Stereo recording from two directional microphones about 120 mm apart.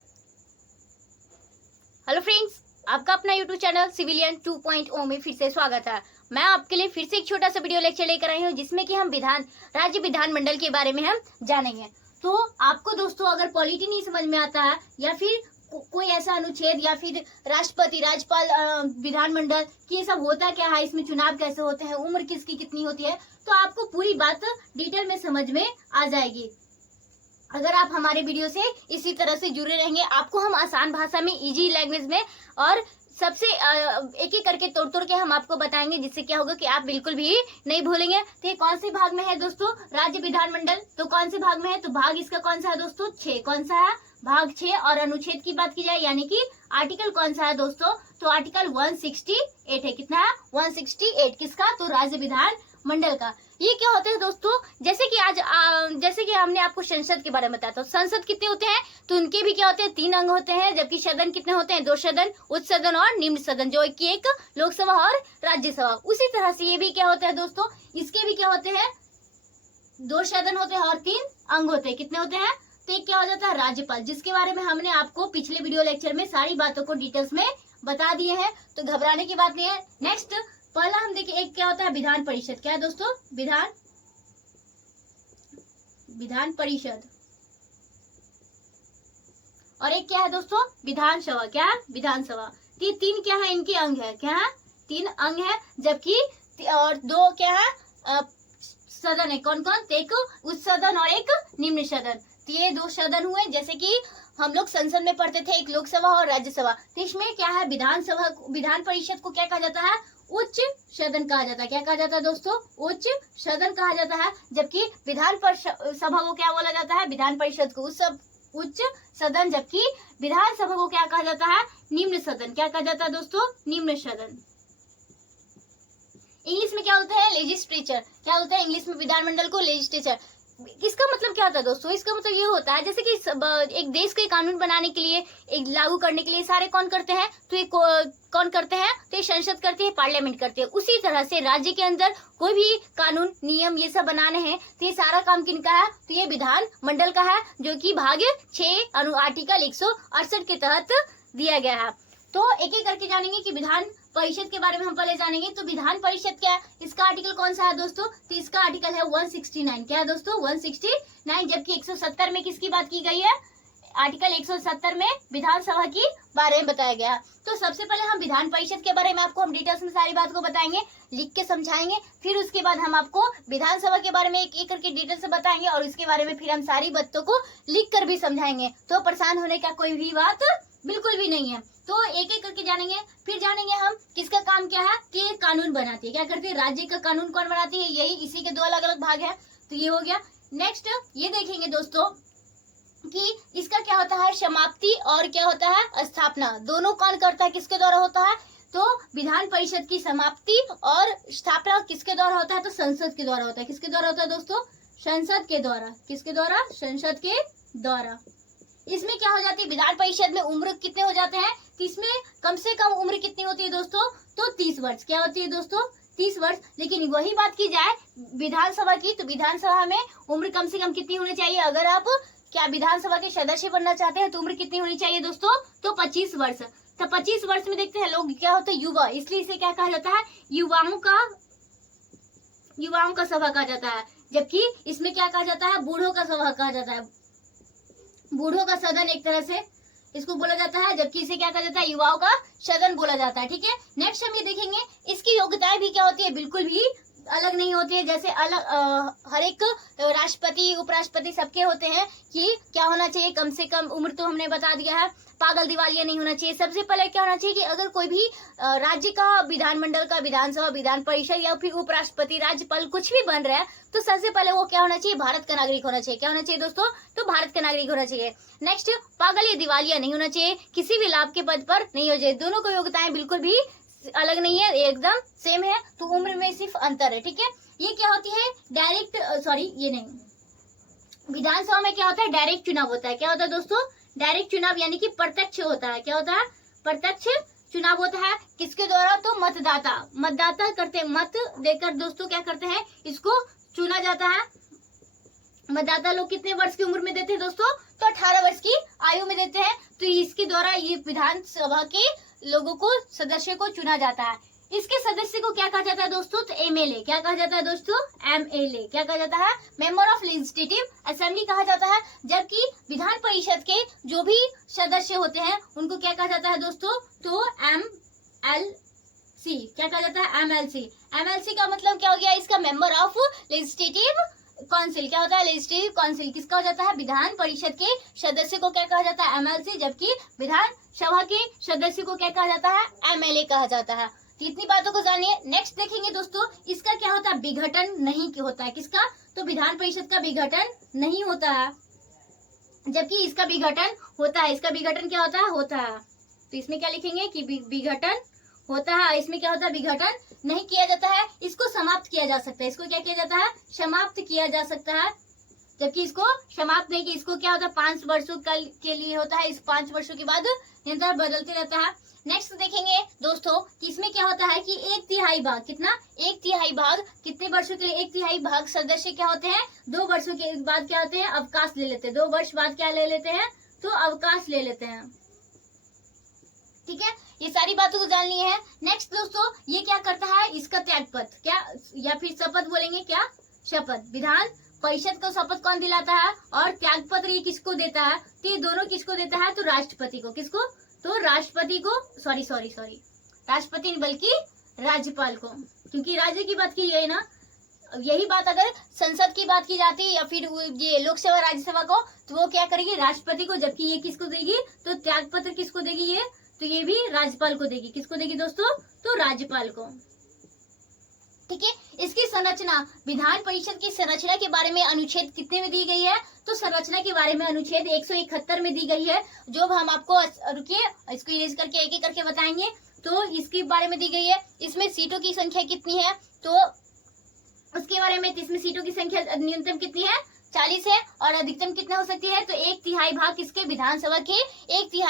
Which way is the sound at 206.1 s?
30° right (ahead or behind).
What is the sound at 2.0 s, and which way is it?
A woman's voice, 5° right (ahead or behind).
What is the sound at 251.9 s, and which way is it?
A child's voice, 30° right (ahead or behind).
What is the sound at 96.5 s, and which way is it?
Child singing, 20° right (ahead or behind).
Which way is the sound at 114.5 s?
20° right (ahead or behind).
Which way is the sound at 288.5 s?
20° right (ahead or behind).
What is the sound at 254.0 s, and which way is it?
A woman's voice, 5° right (ahead or behind).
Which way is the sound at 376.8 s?
25° right (ahead or behind).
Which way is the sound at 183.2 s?
30° right (ahead or behind).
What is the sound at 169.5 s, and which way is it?
Speech, 25° right (ahead or behind).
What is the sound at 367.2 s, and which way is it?
A woman's voice, 30° right (ahead or behind).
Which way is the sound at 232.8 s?
5° right (ahead or behind).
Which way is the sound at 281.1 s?
30° right (ahead or behind).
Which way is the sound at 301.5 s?
40° right (ahead or behind).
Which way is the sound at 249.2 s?
30° right (ahead or behind).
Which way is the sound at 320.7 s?
35° right (ahead or behind).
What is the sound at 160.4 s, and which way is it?
A child's voice, 25° right (ahead or behind).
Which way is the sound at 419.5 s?
40° right (ahead or behind).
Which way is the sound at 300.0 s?
5° right (ahead or behind).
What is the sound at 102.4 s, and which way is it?
A woman's voice, 25° right (ahead or behind).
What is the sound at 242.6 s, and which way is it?
A child's voice, 30° right (ahead or behind).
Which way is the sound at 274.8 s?
15° right (ahead or behind).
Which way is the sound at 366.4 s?
45° right (ahead or behind).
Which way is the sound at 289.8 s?
Centre (ahead or behind).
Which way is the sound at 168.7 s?
45° right (ahead or behind).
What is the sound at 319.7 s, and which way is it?
A woman's voice, 35° right (ahead or behind).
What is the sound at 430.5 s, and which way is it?
A woman's voice, 35° right (ahead or behind).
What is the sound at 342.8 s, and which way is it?
A child's voice, 30° right (ahead or behind).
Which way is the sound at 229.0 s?
20° right (ahead or behind).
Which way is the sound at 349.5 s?
15° right (ahead or behind).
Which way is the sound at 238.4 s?
30° right (ahead or behind).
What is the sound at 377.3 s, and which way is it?
A woman's voice, 40° right (ahead or behind).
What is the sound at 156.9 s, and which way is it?
A woman's voice, 25° right (ahead or behind).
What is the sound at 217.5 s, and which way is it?
A woman's voice, 10° right (ahead or behind).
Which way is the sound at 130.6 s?
20° right (ahead or behind).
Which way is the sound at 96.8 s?
35° right (ahead or behind).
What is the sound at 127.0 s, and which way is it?
A woman's voice, 35° right (ahead or behind).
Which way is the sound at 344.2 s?
Centre (ahead or behind).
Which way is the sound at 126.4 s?
10° right (ahead or behind).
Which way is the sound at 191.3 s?
35° right (ahead or behind).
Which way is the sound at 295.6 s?
Centre (ahead or behind).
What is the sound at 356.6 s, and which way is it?
A woman's voice, 10° right (ahead or behind).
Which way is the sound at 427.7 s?
20° right (ahead or behind).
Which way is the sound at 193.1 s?
40° right (ahead or behind).